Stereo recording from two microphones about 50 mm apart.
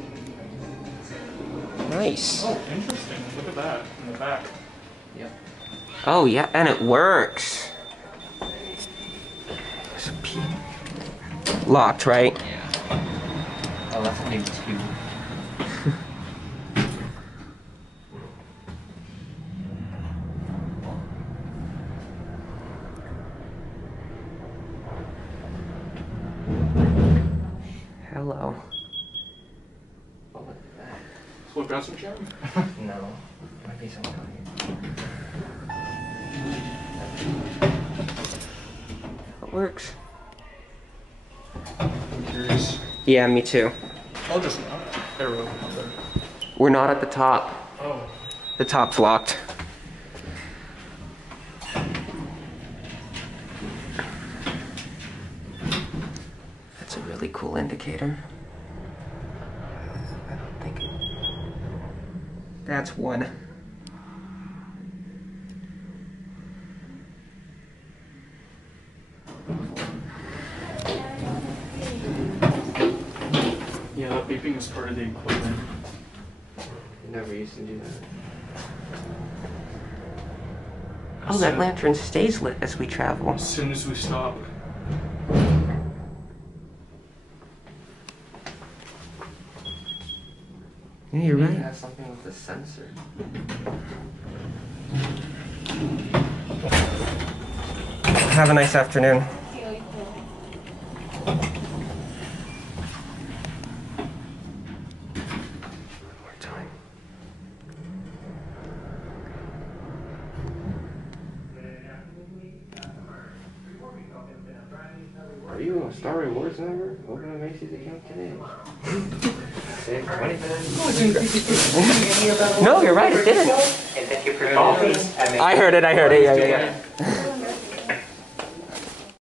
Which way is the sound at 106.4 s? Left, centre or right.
Centre.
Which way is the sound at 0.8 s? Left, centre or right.
Centre.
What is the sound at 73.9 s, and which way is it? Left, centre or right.
Speech, centre.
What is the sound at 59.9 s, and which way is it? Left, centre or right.
Train, centre.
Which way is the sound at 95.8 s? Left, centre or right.
Right.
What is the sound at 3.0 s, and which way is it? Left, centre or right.
A man's voice, centre.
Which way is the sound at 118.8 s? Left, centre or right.
Centre.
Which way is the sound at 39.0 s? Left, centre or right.
Centre.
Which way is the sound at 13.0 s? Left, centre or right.
Centre.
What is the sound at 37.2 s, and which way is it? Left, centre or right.
Drawer open or close, centre.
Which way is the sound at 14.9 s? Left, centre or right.
Centre.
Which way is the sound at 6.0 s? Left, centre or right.
Centre.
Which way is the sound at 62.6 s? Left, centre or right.
Centre.